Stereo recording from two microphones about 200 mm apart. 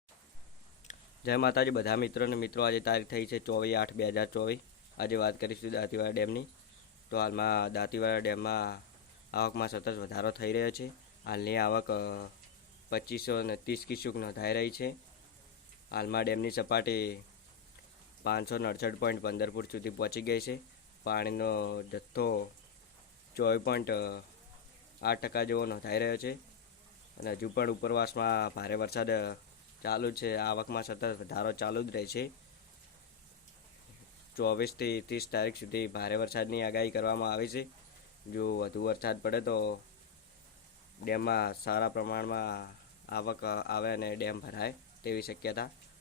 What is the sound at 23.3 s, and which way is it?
Speech, 50° left (ahead or behind).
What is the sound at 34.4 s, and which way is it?
Speech, 50° left (ahead or behind).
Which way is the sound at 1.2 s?
50° left (ahead or behind).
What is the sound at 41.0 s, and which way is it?
Speech, 50° left (ahead or behind).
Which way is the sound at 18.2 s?
50° left (ahead or behind).